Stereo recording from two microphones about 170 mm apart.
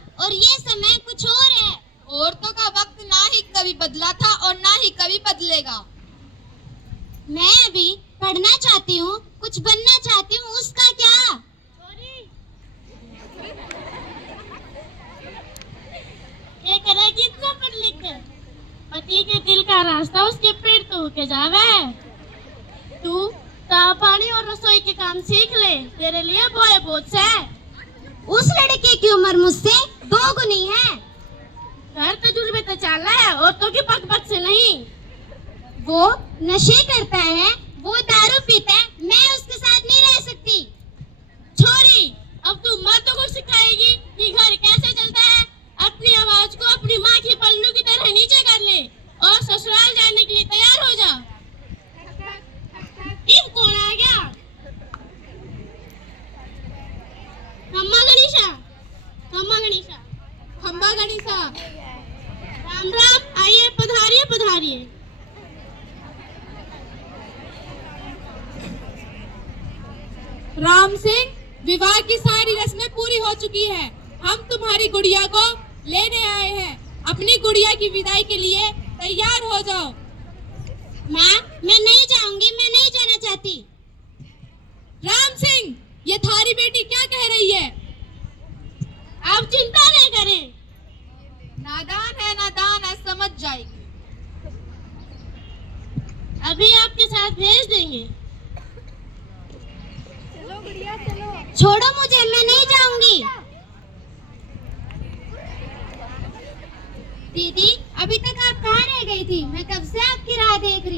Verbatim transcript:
और ये समय कुछ और है। औरतों का वक्त ना ही कभी बदला था और ना ही कभी बदलेगा। मैं अभी पढ़ना चाहती हूँ, कुछ बनना चाहती हूँ, उसका क्या? क्या करेगी इतना पढ़ लिख कर? पति के दिल का रास्ता उसके पेट तो के जावे। तू ताप पानी और रसोई के काम सीख ले, तेरे लिए बोए बोझ से। उस लड़के की उम्र मुझसे दो गुनी है। घर तजुर्बे तो चाल रहा है, औरतों की पक पक से नहीं। वो नशे करता है, वो दारू पीता है, मैं उसके साथ नहीं रह सकती। छोरी, अब तू मर्दों को सिखाएगी कि घर कैसे चलता है। अपनी आवाज को अपनी माँ की पल्लू की तरह नीचे कर ले और ससुराल जाने के लिए तैयार हो जा। इब कौन आ गया? खम्बा गणेशा, खम्बा गणेशा, खम्बा गणेशा। राम राम, आइए पधारिए पधारिए। राम सिंह, विवाह की सारी रस्में पूरी हो चुकी है। हम तुम्हारी गुड़िया को लेने आए हैं। अपनी गुड़िया की विदाई के लिए तैयार हो जाओ। माँ, मैं नहीं जाऊंगी, मैं नहीं जाना चाहती। राम सिंह, ये थारी बेटी क्या कह रही है? आप चिंता नहीं करें। नादान है, नादान है, समझ जाएगी। अभी आपके साथ भेज देंगे। चलो गुड़िया चलो। छोड़ो मुझे, मैं नहीं जाऊंगी। दीदी, अभी तक आप कहाँ रह गई थी? मैं कब से आपकी राह देख रही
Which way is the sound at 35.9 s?
20° left (ahead or behind).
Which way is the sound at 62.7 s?
90° left.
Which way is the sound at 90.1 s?
25° left (ahead or behind).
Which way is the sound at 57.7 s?
85° left.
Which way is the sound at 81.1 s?
30° left (ahead or behind).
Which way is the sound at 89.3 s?
25° left (ahead or behind).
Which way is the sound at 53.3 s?
40° left (ahead or behind).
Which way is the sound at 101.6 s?
30° left (ahead or behind).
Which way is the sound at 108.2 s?
25° left (ahead or behind).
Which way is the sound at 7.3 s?
25° left (ahead or behind).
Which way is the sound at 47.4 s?
25° left (ahead or behind).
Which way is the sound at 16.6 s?
25° left (ahead or behind).